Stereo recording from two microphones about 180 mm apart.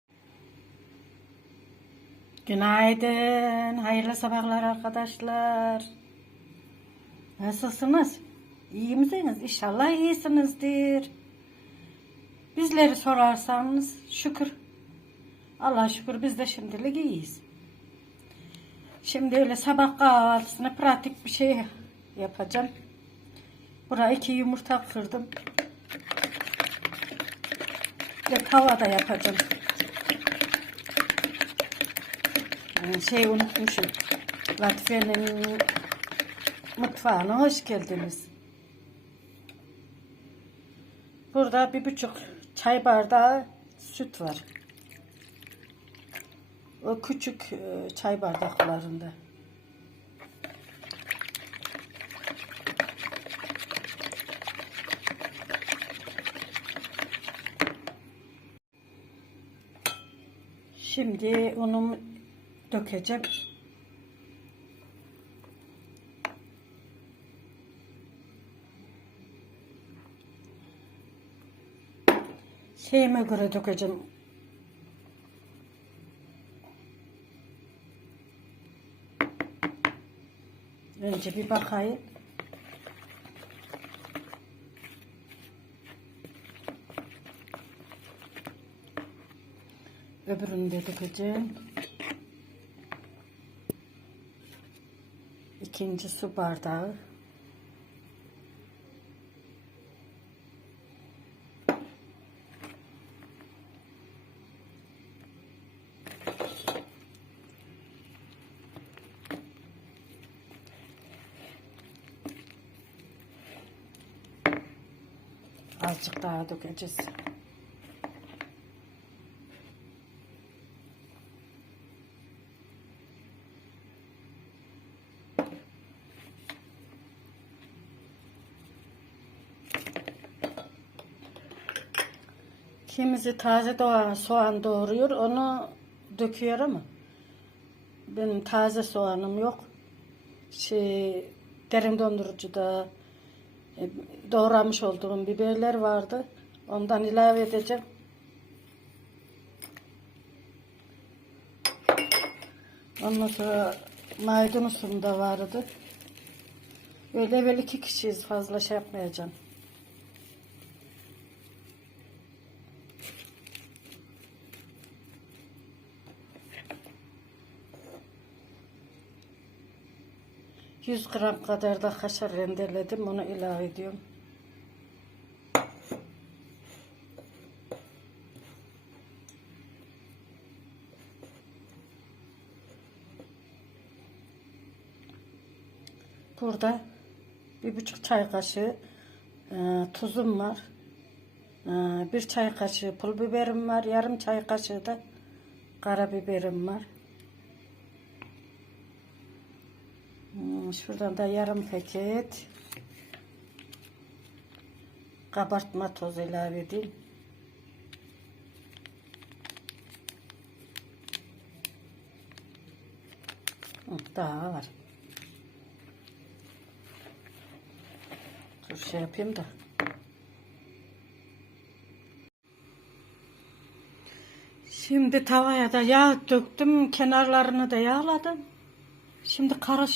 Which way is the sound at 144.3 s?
5° right (ahead or behind).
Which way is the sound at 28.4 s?
20° right (ahead or behind).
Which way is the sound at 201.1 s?
20° right (ahead or behind).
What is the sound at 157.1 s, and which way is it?
A woman's voice, 20° right (ahead or behind).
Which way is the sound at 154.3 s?
20° right (ahead or behind).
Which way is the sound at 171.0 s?
Centre (ahead or behind).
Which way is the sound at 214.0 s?
20° right (ahead or behind).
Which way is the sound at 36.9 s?
20° right (ahead or behind).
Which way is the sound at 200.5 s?
25° right (ahead or behind).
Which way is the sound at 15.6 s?
10° right (ahead or behind).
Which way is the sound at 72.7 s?
20° right (ahead or behind).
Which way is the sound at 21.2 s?
15° right (ahead or behind).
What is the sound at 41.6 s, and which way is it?
A woman's voice, 10° right (ahead or behind).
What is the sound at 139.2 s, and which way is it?
A woman's voice, 15° right (ahead or behind).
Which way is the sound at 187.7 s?
15° right (ahead or behind).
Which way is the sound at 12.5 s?
5° right (ahead or behind).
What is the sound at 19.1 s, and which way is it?
A woman's voice, 10° right (ahead or behind).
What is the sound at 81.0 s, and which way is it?
A woman's voice, 20° right (ahead or behind).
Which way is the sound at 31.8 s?
15° left (ahead or behind).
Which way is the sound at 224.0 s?
50° right (ahead or behind).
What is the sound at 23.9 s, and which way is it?
A woman's voice, 15° right (ahead or behind).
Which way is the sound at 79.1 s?
15° right (ahead or behind).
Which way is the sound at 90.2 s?
25° right (ahead or behind).